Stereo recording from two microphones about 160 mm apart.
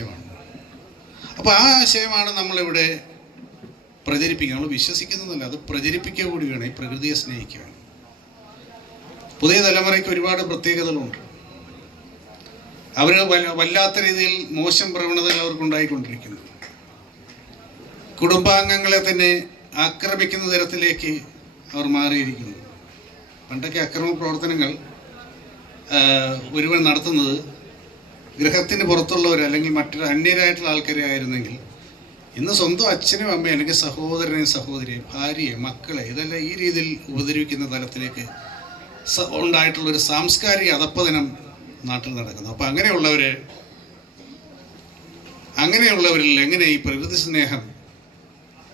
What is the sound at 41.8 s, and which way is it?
A man's voice, 70° left (ahead or behind).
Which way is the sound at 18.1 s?
65° left (ahead or behind).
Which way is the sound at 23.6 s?
65° left (ahead or behind).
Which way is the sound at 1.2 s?
65° left (ahead or behind).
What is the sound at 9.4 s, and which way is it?
A man's voice, 65° left (ahead or behind).